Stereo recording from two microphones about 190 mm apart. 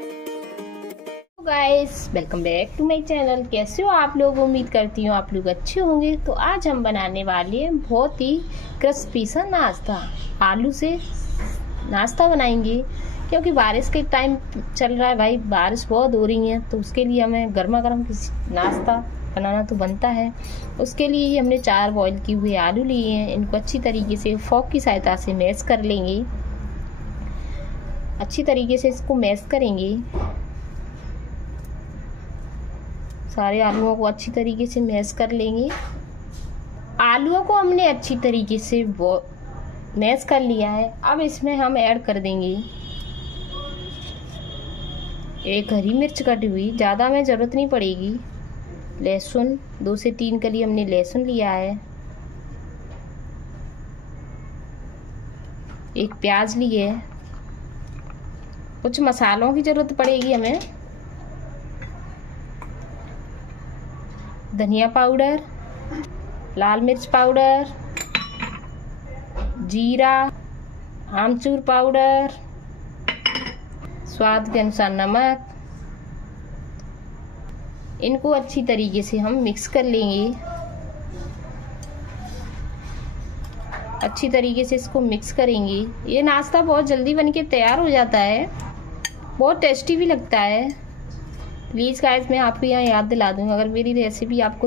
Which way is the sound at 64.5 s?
40° left (ahead or behind).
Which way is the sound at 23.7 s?
40° left (ahead or behind).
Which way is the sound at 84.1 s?
45° left (ahead or behind).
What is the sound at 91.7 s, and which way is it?
A woman's voice, 45° left (ahead or behind).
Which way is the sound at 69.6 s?
40° left (ahead or behind).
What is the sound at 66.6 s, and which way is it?
A woman's voice, 40° left (ahead or behind).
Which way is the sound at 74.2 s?
45° left (ahead or behind).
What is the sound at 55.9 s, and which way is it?
A woman's voice, 45° left (ahead or behind).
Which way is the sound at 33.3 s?
40° left (ahead or behind).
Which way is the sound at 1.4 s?
45° left (ahead or behind).